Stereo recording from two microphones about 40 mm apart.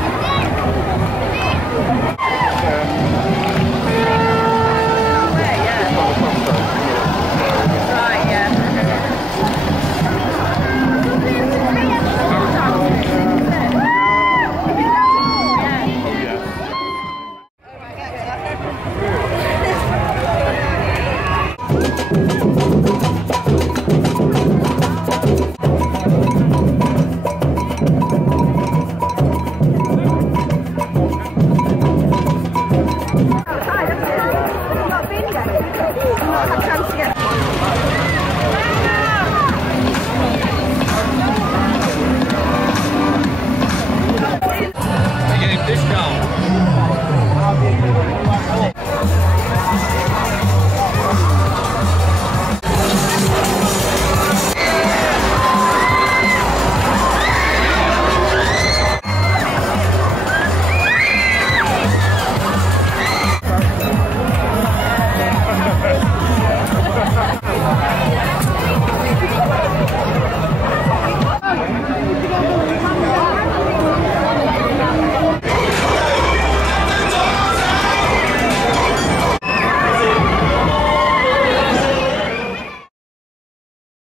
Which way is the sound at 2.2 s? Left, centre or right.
Centre.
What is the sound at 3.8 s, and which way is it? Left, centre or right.
Vehicle, centre.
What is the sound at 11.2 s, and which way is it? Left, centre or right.
Music, left.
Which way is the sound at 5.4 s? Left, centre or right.
Centre.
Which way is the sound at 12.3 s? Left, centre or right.
Left.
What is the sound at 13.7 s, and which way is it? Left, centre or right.
Music, centre.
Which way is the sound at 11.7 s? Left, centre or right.
Centre.